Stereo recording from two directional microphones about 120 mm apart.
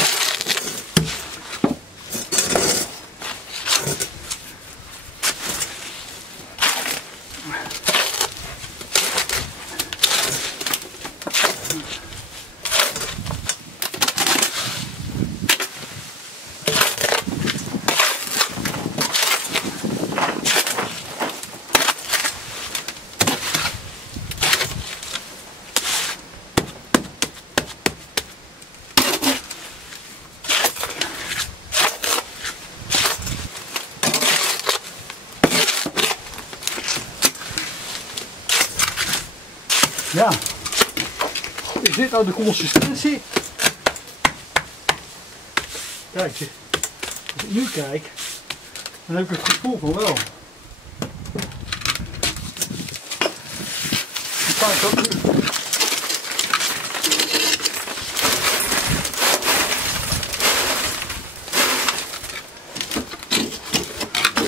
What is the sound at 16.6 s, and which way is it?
Crushing, 10° left (ahead or behind).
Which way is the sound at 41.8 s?
15° left (ahead or behind).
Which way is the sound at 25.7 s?
Centre (ahead or behind).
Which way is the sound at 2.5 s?
15° left (ahead or behind).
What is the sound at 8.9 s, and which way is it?
Typewriter, 5° left (ahead or behind).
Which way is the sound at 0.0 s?
Centre (ahead or behind).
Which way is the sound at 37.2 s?
5° right (ahead or behind).